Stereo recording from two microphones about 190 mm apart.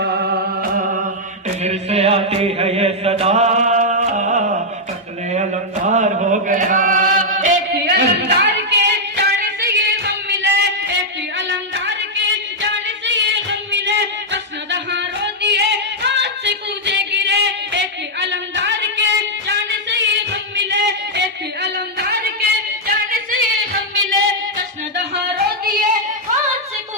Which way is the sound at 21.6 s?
60° right (ahead or behind).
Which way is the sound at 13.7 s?
65° right (ahead or behind).